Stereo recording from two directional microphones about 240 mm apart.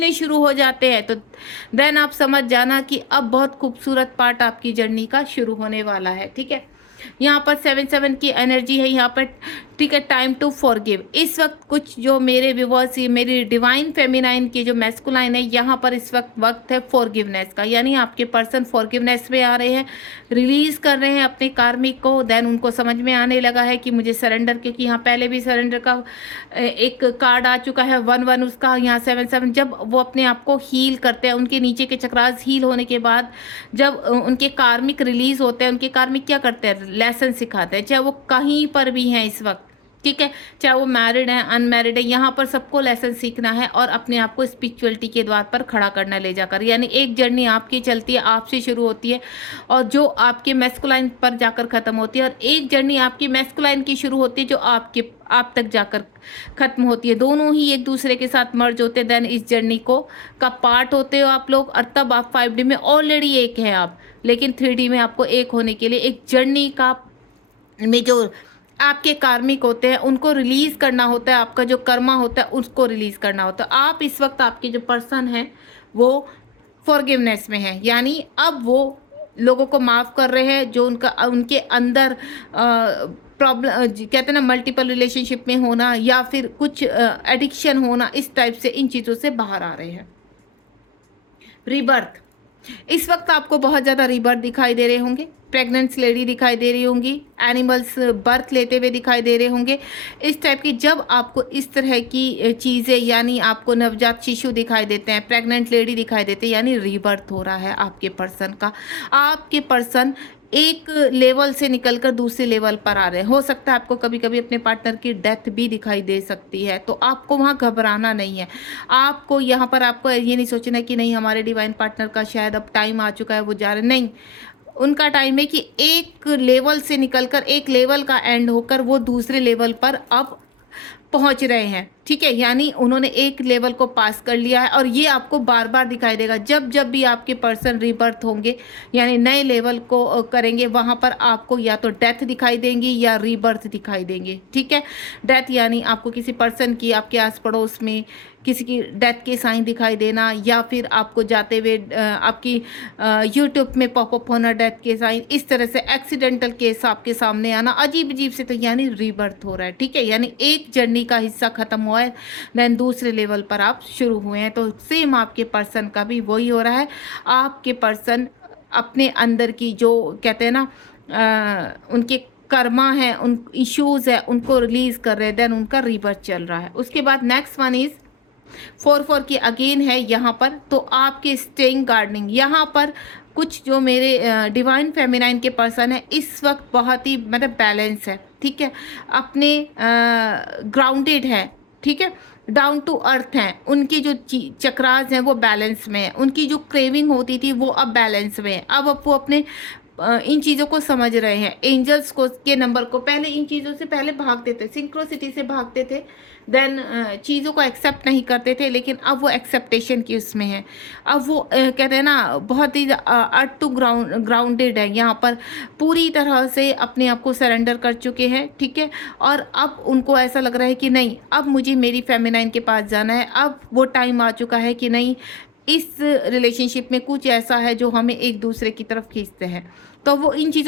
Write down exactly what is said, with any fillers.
शुरू हो जाते हैं तो देन आप समझ जाना कि अब बहुत खूबसूरत पार्ट आपकी जर्नी का शुरू होने वाला है। ठीक है, यहाँ पर सेवन सेवन की एनर्जी है यहाँ पर। ठीक है, टाइम टू फॉरगिव। इस वक्त कुछ जो मेरे व्यूअर्स, मेरी डिवाइन फेमिनाइन की जो मैस्कुलाइन है, यहाँ पर इस वक्त वक्त है फॉरगिवनेस का, यानी आपके पर्सन फॉरगिवनेस में आ रहे हैं, रिलीज कर रहे हैं अपने कार्मिक को। देन उनको समझ में आने लगा है कि मुझे सरेंडर, क्योंकि यहाँ पहले भी सरेंडर का एक कार्ड आ चुका है, वन वन उसका, यहाँ सेवन सेवन। जब वो अपने आप को हील करते हैं, उनके नीचे के चक्रास हील होने के बाद जब उनके कार्मिक रिलीज होते हैं, उनके कार्मिक क्या करते हैं, लेसन सिखाते हैं, चाहे वो कहीं पर भी हैं इस वक्त। ठीक है, चाहे वो मैरिड है, अनमैरिड है, यहाँ पर सबको लेसन सीखना है और अपने आप को स्पिरिचुअलिटी के द्वार पर खड़ा करना ले जाकर। यानी एक जर्नी आपकी चलती है, आपसे शुरू होती है और जो आपके मैस्कुलाइन पर जाकर ख़त्म होती है, और एक जर्नी आपकी मैस्कुलाइन की शुरू होती है जो आपके आप तक जाकर ख़त्म होती है। दोनों ही एक दूसरे के साथ मर्ज होते हैं। देन इस जर्नी को का पार्ट होते हो आप लोग, और तब आप फाइव डी में ऑलरेडी एक हैं आप, लेकिन थ्री डी में आपको एक होने के लिए एक जर्नी का में जो आपके कार्मिक होते हैं उनको रिलीज़ करना होता है, आपका जो कर्मा होता है उसको रिलीज़ करना होता है। आप इस वक्त आपके जो पर्सन हैं वो फॉरगिवनेस में है, यानी अब वो लोगों को माफ़ कर रहे हैं जो उनका उनके अंदर प्रॉब्लम कहते हैं ना, मल्टीपल रिलेशनशिप में होना या फिर कुछ एडिक्शन होना, इस टाइप से इन चीज़ों से बाहर आ रहे हैं। रीबर्थ, इस वक्त आपको बहुत ज़्यादा रीबर्थ दिखाई दे रहे होंगे, प्रेग्नेंट लेडी दिखाई दे रही होंगी, एनिमल्स बर्थ लेते हुए दिखाई दे रहे होंगे, इस टाइप की। जब आपको इस तरह की चीज़ें, यानी आपको नवजात शिशु दिखाई देते हैं, प्रेग्नेंट लेडी दिखाई देते हैं, यानी रीबर्थ हो रहा है आपके पर्सन का। आपके पर्सन एक लेवल से निकलकर दूसरे लेवल पर आ रहे हैं। हो सकता है आपको कभी कभी अपने पार्टनर की डेथ भी दिखाई दे सकती है, तो आपको वहाँ घबराना नहीं है। आपको यहाँ पर आपको ये नहीं सोचना कि नहीं हमारे डिवाइन पार्टनर का शायद अब टाइम आ चुका है, वो जा रहे, नहीं, उनका टाइम है कि एक लेवल से निकलकर, एक लेवल का एंड होकर वो दूसरे लेवल पर अब पहुंच रहे हैं। ठीक है, यानी उन्होंने एक लेवल को पास कर लिया है और ये आपको बार बार दिखाई देगा। जब जब भी आपके पर्सन रीबर्थ होंगे, यानी नए लेवल को करेंगे, वहाँ पर आपको या तो डेथ दिखाई देंगी या रीबर्थ दिखाई देंगे। ठीक है, डेथ यानी आपको किसी पर्सन की, आपके आस पड़ोस में किसी की डेथ के साइन दिखाई देना, या फिर आपको जाते हुए आपकी यूट्यूब में पॉपअप होना डेथ के साइन, इस तरह से एक्सीडेंटल केस आपके सामने आना अजीब अजीब से, तो यानी रीबर्थ हो रहा है। ठीक है, यानी एक जर्नी का हिस्सा खत्म हुआ है, देन दूसरे लेवल पर आप शुरू हुए हैं। तो सेम आपके पर्सन का भी वही हो रहा है। आपके पर्सन अपने अंदर की जो कहते हैं ना आ, उनके कर्मा है, उन इश्यूज है, उनको रिलीज कर रहे हैं, देन उनका रीबर्थ चल रहा है। उसके बाद next one is four four की अगेन है यहाँ पर, तो आपके स्टेइंग गार्डनिंग, यहाँ पर कुछ जो मेरे डिवाइन फेमिनाइन के पर्सन है इस वक्त बहुत ही मतलब बैलेंस है। ठीक है, अपने ग्राउंडेड है, ठीक है, डाउन टू अर्थ हैं, उनकी जो चक्रास हैं वो बैलेंस में है, उनकी जो क्रेविंग होती थी वो अब बैलेंस में है। अब अब वो अपने इन चीज़ों को समझ रहे हैं, एंजल्स को के नंबर को, पहले इन चीज़ों से पहले भागते थे, सिंक्रोसिटी से भागते थे, देन चीज़ों को एक्सेप्ट नहीं करते थे, लेकिन अब वो एक्सेप्टेशन की उसमें है। अब वो कहते हैं ना बहुत ही अर्थ टू ग्राउंड ग्राउंडेड है, यहाँ पर पूरी तरह से अपने आप को सरेंडर कर चुके हैं। ठीक है, और अब उनको ऐसा लग रहा है कि नहीं, अब मुझे मेरी फेमिनाइन के पास जाना है, अब वो टाइम आ चुका है कि नहीं, इस रिलेशनशिप में कुछ ऐसा है जो हमें एक दूसरे की तरफ खींचते हैं। तो वो इन चीज़ों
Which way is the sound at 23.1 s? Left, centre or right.
Left.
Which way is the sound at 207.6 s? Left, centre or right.
Left.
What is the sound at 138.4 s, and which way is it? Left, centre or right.
Speech, left.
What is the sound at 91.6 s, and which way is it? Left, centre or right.
Speech, left.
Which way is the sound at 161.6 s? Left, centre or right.
Left.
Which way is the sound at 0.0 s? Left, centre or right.
Left.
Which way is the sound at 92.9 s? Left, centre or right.
Left.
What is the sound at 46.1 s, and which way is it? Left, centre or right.
A woman's voice, left.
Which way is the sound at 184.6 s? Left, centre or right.
Left.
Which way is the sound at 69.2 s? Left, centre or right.
Left.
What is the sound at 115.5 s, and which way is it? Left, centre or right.
A woman's voice, left.